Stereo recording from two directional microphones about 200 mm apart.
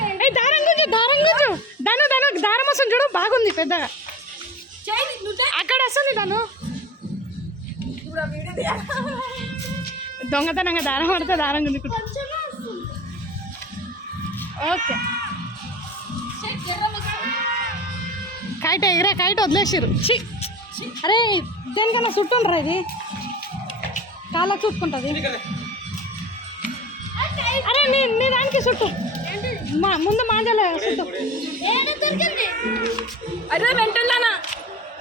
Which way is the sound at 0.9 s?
25° left (ahead or behind).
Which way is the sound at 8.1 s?
10° right (ahead or behind).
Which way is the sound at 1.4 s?
10° left (ahead or behind).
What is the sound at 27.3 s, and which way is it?
A child's voice, 30° left (ahead or behind).